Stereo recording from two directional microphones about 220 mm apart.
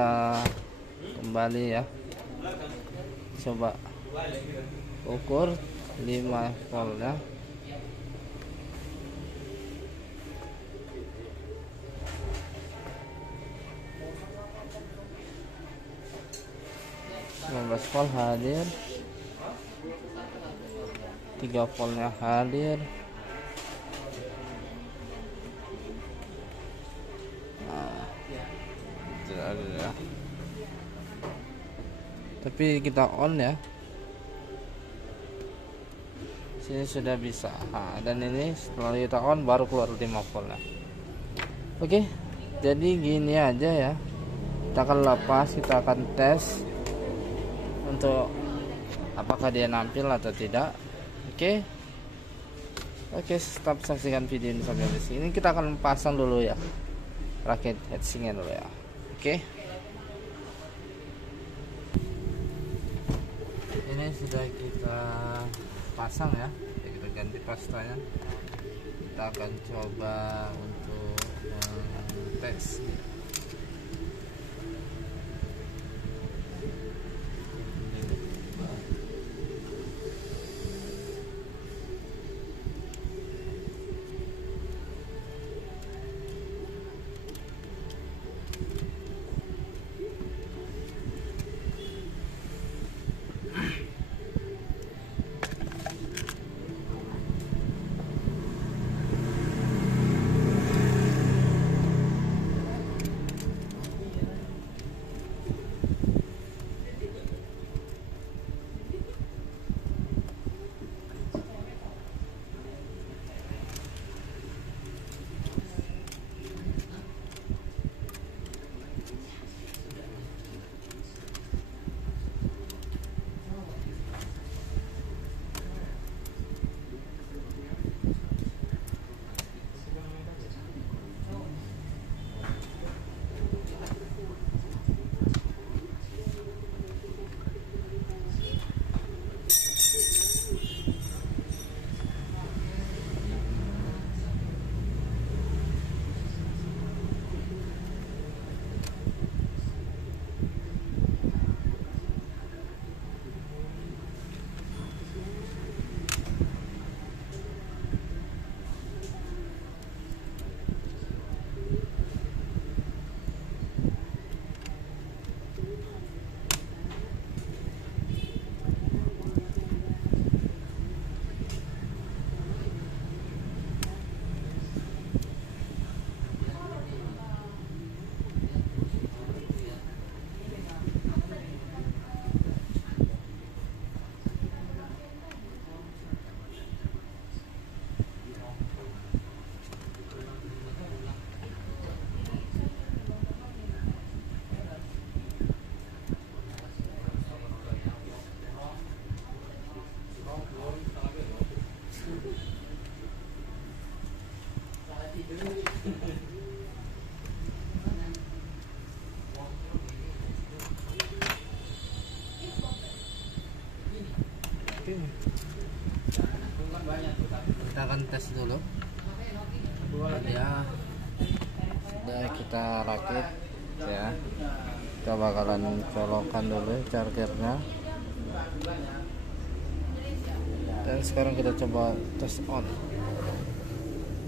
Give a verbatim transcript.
uh, kembali ya, coba ukur lima voltnya. lima belas volt hadir, tiga voltnya hadir. Nah, itu ada ya. Tapi kita on ya. Sini sudah bisa. Nah, dan ini setelah kita on baru keluar lima voltnya. Oke, jadi gini aja ya. Kita akan lepas, kita akan tes untuk apakah dia nampil atau tidak. Oke, oke, tetap saksikan video ini sampai habis. Ini kita akan pasang dulu ya, rakit heatsinknya dulu ya. Oke, ini sudah kita pasang ya. Kita ganti pastanya. Kita akan coba untuk tes. Kita akan tes dulu. Ya, sudah kita rakit ya. Kita bakalan colokkan dulu chargernya. Dan sekarang kita coba tes on.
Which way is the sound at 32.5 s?
40° right (ahead or behind).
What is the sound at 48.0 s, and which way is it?
Speech, 10° left (ahead or behind).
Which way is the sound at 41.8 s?
Centre (ahead or behind).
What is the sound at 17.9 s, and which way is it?
Speech, 5° right (ahead or behind).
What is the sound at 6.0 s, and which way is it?
Speech, centre (ahead or behind).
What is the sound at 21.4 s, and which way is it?
Speech, centre (ahead or behind).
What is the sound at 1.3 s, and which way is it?
Speech, centre (ahead or behind).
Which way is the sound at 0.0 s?
5° right (ahead or behind).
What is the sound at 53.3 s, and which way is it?
Speech, centre (ahead or behind).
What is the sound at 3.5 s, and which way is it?
Speech, centre (ahead or behind).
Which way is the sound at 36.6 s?
Centre (ahead or behind).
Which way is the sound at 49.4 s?
10° right (ahead or behind).